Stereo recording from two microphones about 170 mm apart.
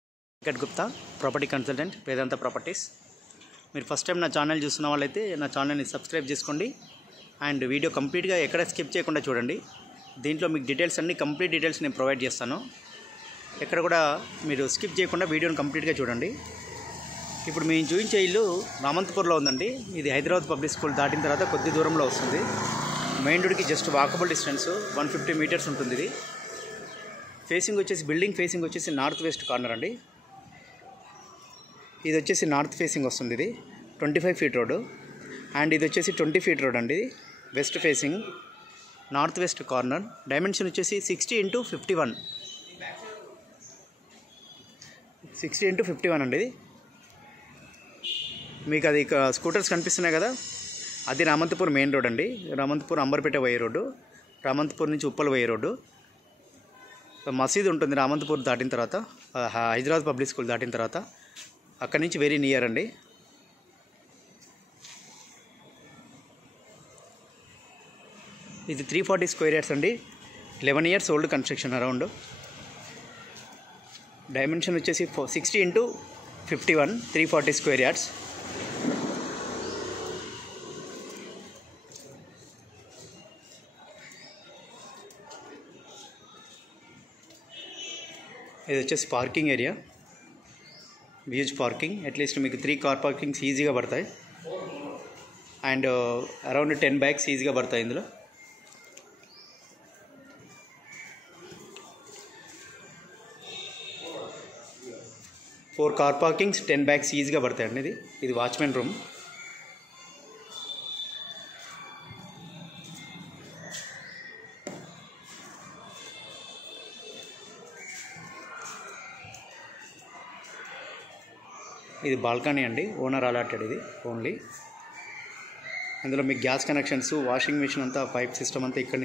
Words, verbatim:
Venkat Gupta property consultant వేదాంత properties. మీరు first time నా channel చూస్తున్న వాళ్ళైతే నా ఛానల్ని సబ్స్క్రైబ్ చేసుకోండి అండ్ వీడియో కంప్లీట్గా ఎక్కడ స్కిప్ చేయకుండా చూడండి. దీంట్లో మీకు డీటెయిల్స్ అన్ని కంప్లీట్ డీటెయిల్స్ నేను ప్రొవైడ్ చేస్తాను. ఎక్కడ కూడా మీరు స్కిప్ చేయకుండా వీడియోని కంప్లీట్గా చూడండి. ఇప్పుడు మేము చూపించే ఇల్లు రామంతపూర్లో ఉందండి. ఇది హైదరాబాద్ పబ్లిక్ స్కూల్ దాటిన తర్వాత కొద్ది దూరంలో వస్తుంది. మెయిన్ రోడ్కి just walkable distance one fifty metres ఉంటుంది. ఇది ఫేసింగ్ వచ్చేసి బిల్డింగ్ ఫేసింగ్ వచ్చేసి నార్త్ వెస్ట్ కార్నర్ అండి. ఇది వచ్చేసి నార్త్ ఫేసింగ్ వస్తుంది. ఇది twenty five feet road and ఇది వచ్చేసి ట్వంటీ ఫీట్ రోడ్ అండి. West facing north west corner. Dimension వచ్చేసి sixty into fifty one sixty into fifty one అండి. ఇది మీకు అది స్కూటర్స్ కనిపిస్తున్నాయి కదా, అది రామంతపూర్ మెయిన్ రోడ్ అండి. రామంతపూర్ అంబర్పేట పోయే రోడ్డు, రామంతపూర్ నుంచి ఉప్పల్ పోయే రోడ్డు. మసీద్ ఉంటుంది రామంతపూర్ దాటిన తర్వాత, హైదరాబాద్ పబ్లిక్ స్కూల్ దాటిన తర్వాత. అక్కడి నుంచి వెరీ నియర్ అండి. ఇది త్రీ ఫార్టీ స్క్వేర్ యార్డ్స్ అండి. Eleven years old construction around. Dimension వచ్చేసి ఫో sixty into fifty one three forty square yards. ఇది వచ్చేసి parking area, huge parking. At least మీకు త్రీ కార్ పార్కింగ్స్ ఈజీగా పడతాయి అండ్ అరౌండ్ టెన్ బైక్స్ ఈజీగా పడతాయి ఇందులో. Four car parkings ten bags ఈజీగా పడతాయండి. ఇది ఇది వాచ్మెన్ రూమ్. ఇది బాల్కనీ అండి, ఓనర్ అలాటెడ్. ఇది ఓన్లీ ఇందులో మీకు గ్యాస్ కనెక్షన్స్, వాషింగ్ మిషన్ అంతా, పైప్ సిస్టమ్ అంతా ఇక్కడ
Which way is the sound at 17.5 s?
Centre (ahead or behind).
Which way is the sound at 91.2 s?
5° right (ahead or behind).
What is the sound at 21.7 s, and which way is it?
Speech, 25° left (ahead or behind).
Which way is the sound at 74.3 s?
Centre (ahead or behind).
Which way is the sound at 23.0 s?
Centre (ahead or behind).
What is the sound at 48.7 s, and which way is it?
Speech, 10° left (ahead or behind).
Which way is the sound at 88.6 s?
Centre (ahead or behind).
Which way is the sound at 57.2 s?
Centre (ahead or behind).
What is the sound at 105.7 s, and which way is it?
Speech, centre (ahead or behind).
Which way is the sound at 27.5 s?
Centre (ahead or behind).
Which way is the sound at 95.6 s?
Centre (ahead or behind).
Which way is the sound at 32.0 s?
Centre (ahead or behind).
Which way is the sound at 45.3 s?
10° right (ahead or behind).